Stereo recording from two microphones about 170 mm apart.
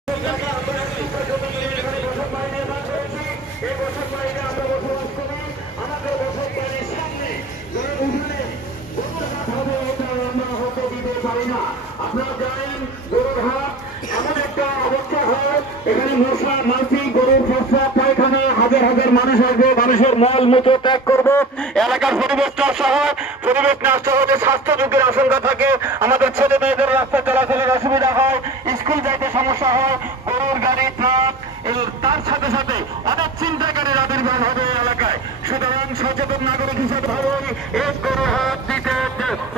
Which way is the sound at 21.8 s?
Centre (ahead or behind).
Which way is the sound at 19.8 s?
50° left (ahead or behind).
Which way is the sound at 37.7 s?
Centre (ahead or behind).